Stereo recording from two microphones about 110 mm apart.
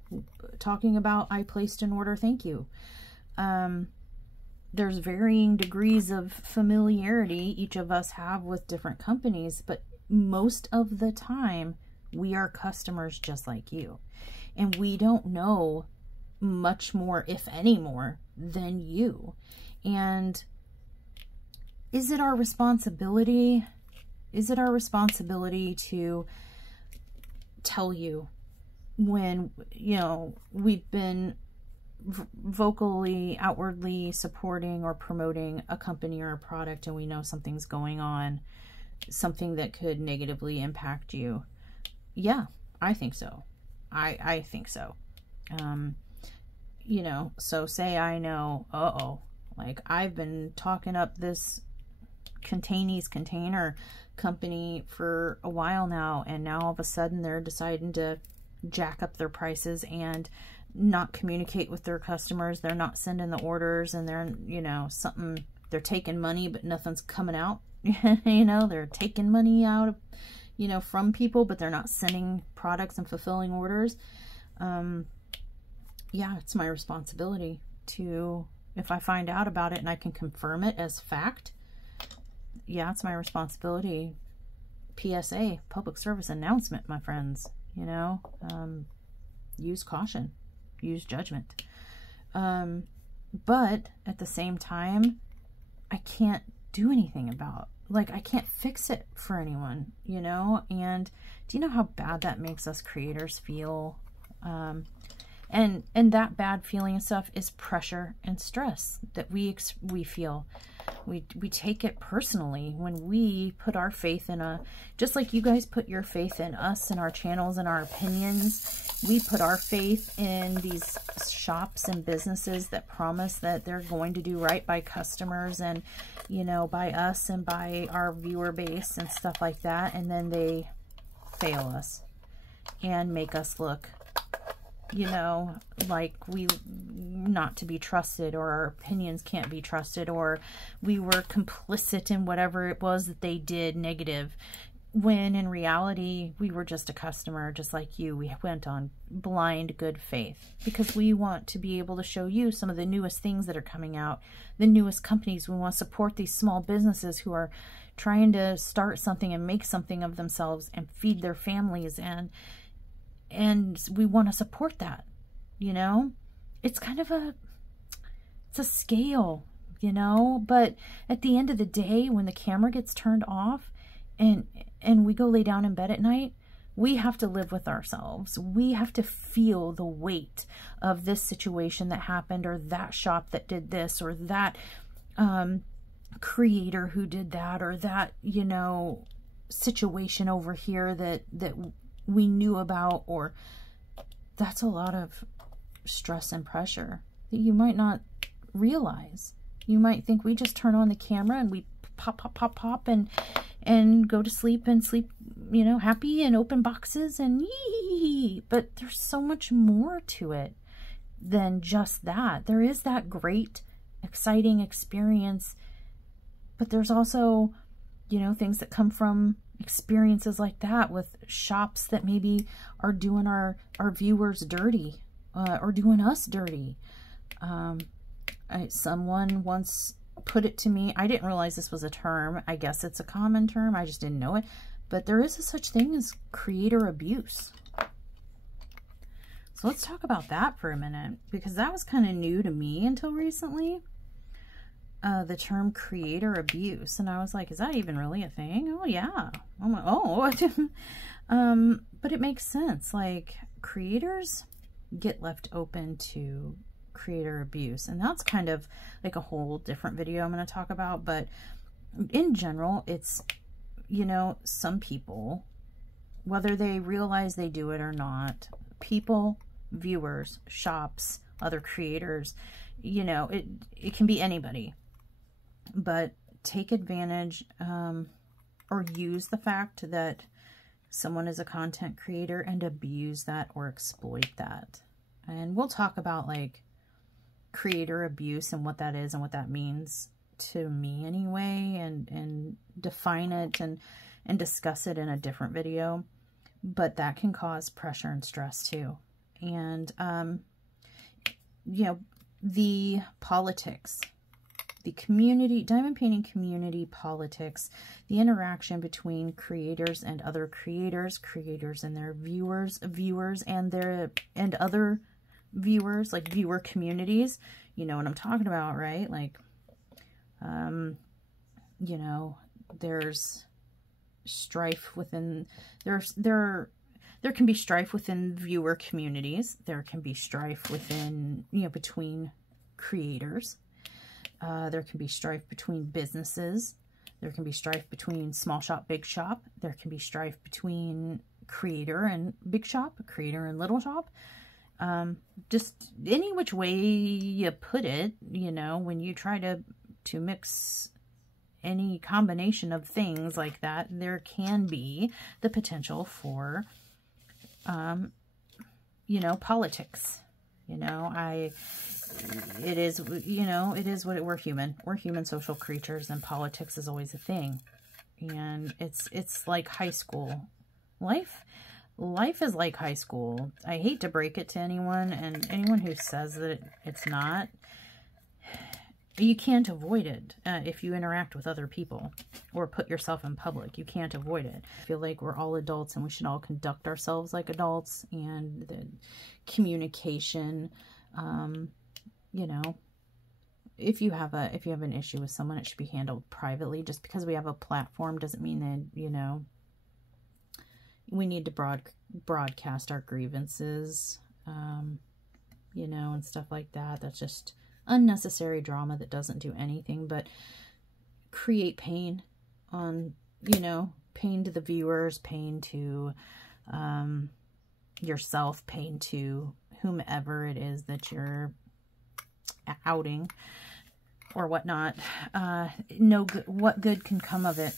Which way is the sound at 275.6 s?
25° right (ahead or behind).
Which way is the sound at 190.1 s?
30° right (ahead or behind).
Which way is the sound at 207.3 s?
10° right (ahead or behind).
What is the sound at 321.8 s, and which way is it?
Speech, 35° right (ahead or behind).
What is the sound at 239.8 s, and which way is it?
Speech, 15° right (ahead or behind).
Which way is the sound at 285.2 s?
30° right (ahead or behind).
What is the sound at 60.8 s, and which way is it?
Speech, 25° right (ahead or behind).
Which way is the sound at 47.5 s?
30° right (ahead or behind).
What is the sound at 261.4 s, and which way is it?
Speech, 25° right (ahead or behind).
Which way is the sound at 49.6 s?
40° right (ahead or behind).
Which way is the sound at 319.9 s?
25° right (ahead or behind).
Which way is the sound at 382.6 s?
10° right (ahead or behind).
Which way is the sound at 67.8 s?
20° right (ahead or behind).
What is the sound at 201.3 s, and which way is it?
Speech, 15° right (ahead or behind).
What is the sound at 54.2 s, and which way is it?
Speech, 45° right (ahead or behind).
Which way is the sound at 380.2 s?
15° right (ahead or behind).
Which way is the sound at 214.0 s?
20° right (ahead or behind).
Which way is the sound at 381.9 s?
Centre (ahead or behind).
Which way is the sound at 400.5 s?
40° right (ahead or behind).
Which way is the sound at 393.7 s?
40° right (ahead or behind).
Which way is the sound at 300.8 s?
30° right (ahead or behind).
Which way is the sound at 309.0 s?
35° right (ahead or behind).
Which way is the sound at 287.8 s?
30° right (ahead or behind).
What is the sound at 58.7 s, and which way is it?
Speech, 25° right (ahead or behind).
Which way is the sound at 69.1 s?
30° right (ahead or behind).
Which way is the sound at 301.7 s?
30° right (ahead or behind).